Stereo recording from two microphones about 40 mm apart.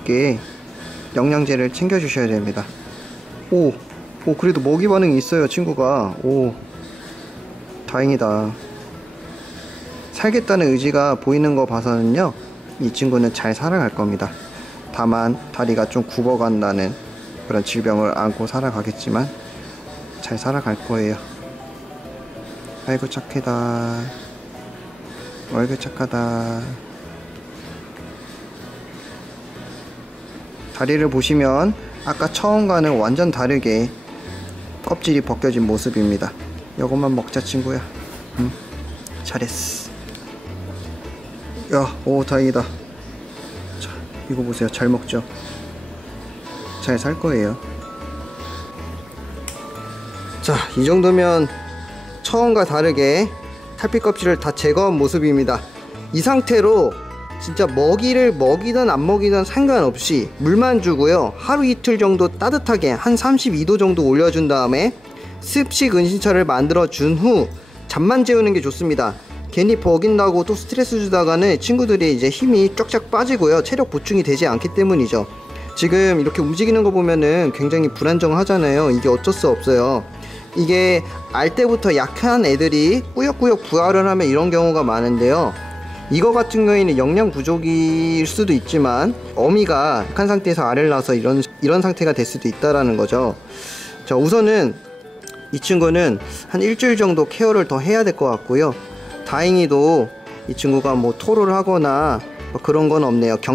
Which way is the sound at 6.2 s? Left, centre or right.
Centre.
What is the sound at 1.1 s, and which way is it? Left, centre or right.
A man's voice, centre.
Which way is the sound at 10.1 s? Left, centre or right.
Centre.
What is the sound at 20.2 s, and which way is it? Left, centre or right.
A man's voice, centre.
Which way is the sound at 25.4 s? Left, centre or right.
Centre.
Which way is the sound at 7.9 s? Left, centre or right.
Centre.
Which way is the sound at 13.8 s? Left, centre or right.
Centre.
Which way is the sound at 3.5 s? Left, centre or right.
Right.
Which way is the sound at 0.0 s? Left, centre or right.
Right.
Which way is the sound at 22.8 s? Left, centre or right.
Centre.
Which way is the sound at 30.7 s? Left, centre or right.
Centre.